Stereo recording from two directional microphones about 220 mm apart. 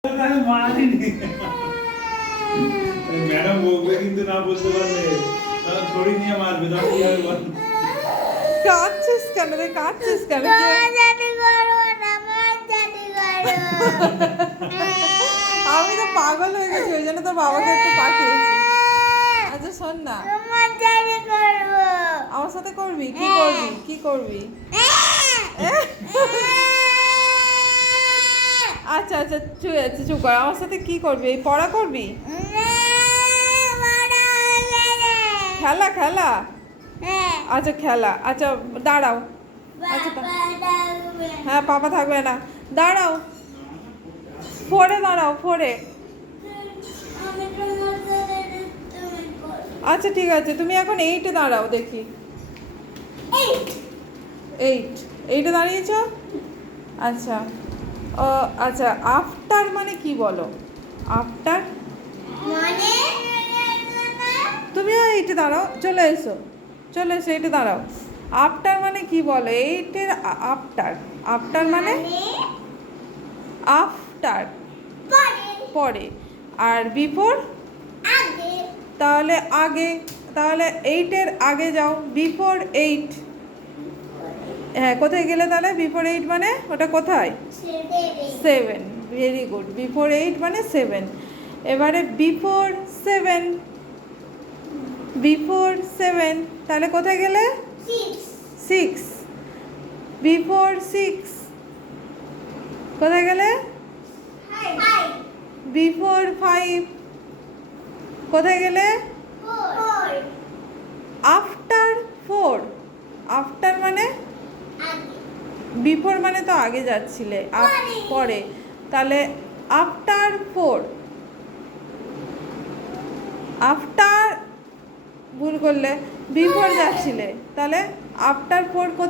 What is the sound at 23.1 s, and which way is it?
A child's voice, 10° right (ahead or behind).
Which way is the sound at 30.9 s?
25° right (ahead or behind).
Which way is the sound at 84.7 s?
30° right (ahead or behind).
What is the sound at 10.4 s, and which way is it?
Child singing, 5° right (ahead or behind).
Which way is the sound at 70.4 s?
30° right (ahead or behind).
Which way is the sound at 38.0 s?
30° right (ahead or behind).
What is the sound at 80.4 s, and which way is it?
A woman's voice, 35° right (ahead or behind).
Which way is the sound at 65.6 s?
25° right (ahead or behind).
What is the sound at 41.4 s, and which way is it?
A woman's voice, 30° right (ahead or behind).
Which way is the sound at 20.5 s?
10° right (ahead or behind).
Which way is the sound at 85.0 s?
45° right (ahead or behind).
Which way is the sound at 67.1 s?
35° right (ahead or behind).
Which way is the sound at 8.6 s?
30° right (ahead or behind).